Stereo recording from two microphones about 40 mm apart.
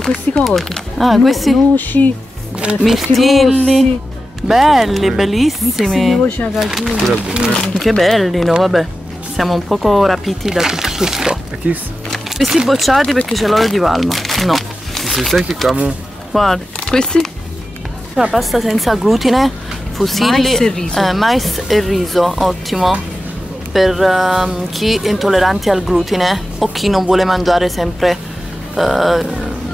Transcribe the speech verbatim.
Questi cosi. Ah, no, questi noci, eh, mirtilli. Belli, eh. bellissimi. Voce a cajun, che belli, no? Vabbè, siamo un poco rapiti da tutto. Questi bocciati perché c'è l'olio di palma. No. Guarda, questi? La pasta senza glutine, fusilli, mais e riso. Eh, mais e riso, ottimo. Per uh, chi è intollerante al glutine o chi non vuole mangiare sempre uh,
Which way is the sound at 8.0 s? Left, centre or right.
Centre.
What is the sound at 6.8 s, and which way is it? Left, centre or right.
Speech, right.